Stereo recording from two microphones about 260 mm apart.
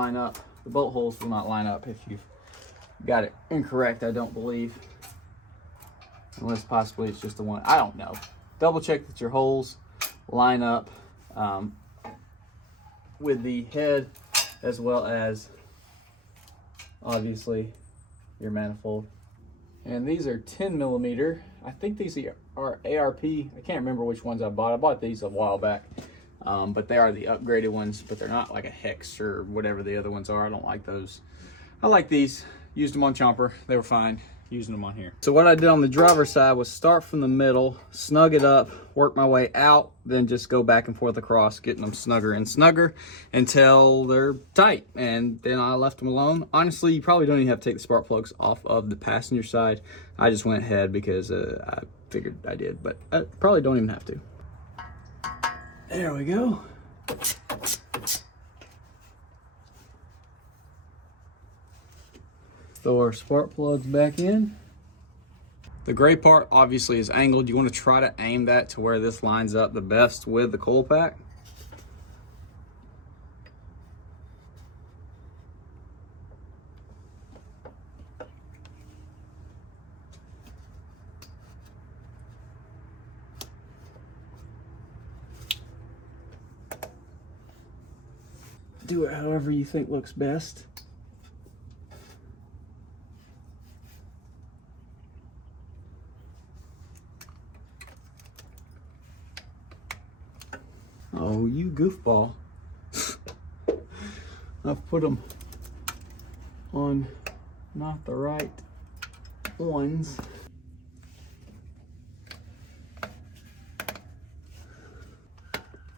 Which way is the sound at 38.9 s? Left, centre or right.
Left.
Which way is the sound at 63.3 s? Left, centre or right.
Left.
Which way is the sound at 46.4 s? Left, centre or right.
Left.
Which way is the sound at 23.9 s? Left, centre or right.
Centre.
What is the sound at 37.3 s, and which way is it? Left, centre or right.
Speech, left.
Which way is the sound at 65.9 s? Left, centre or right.
Left.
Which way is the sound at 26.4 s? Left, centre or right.
Left.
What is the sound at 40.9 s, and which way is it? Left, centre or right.
Speech, left.